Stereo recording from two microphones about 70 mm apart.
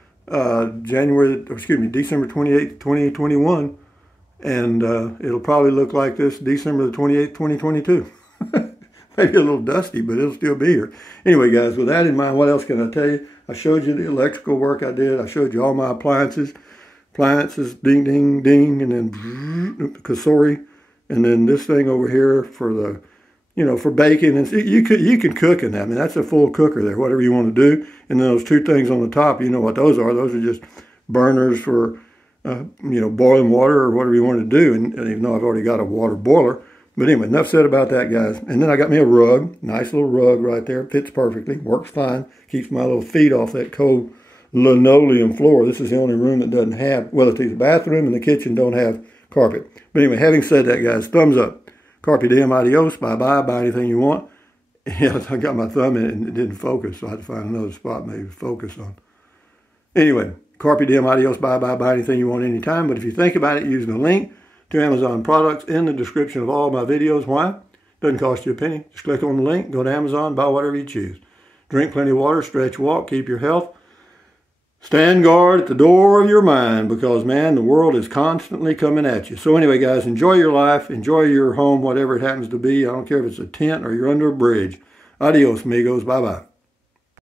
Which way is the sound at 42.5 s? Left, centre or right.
Centre.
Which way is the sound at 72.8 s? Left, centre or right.
Centre.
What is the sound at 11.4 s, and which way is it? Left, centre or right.
Speech, left.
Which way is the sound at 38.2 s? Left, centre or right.
Centre.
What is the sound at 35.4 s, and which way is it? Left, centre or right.
Speech, centre.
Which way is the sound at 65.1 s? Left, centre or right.
Centre.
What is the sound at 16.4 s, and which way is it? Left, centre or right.
Speech, centre.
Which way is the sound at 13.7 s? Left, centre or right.
Left.